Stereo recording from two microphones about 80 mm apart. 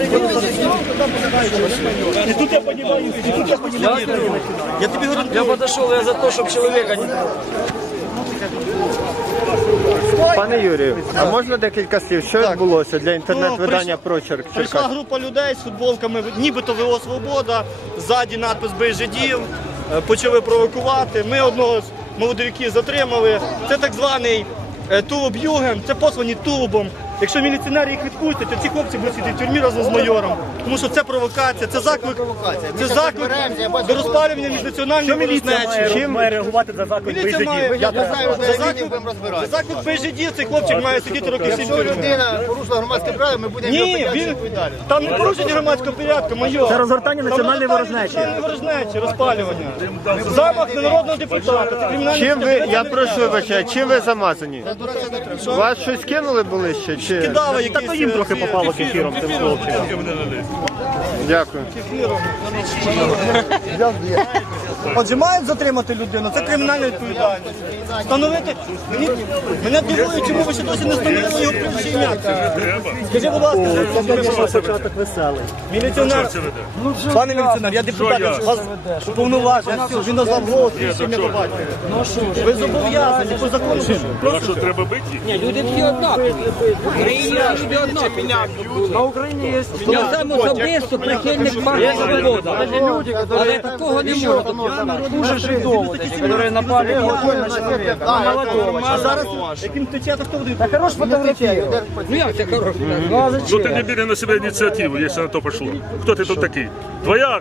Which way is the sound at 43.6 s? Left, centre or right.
Centre.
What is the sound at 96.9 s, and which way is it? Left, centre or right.
Speech, right.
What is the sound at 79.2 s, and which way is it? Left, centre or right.
Speech, centre.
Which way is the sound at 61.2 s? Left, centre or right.
Centre.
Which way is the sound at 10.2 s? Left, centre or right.
Right.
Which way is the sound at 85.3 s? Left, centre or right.
Left.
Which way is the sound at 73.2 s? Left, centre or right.
Centre.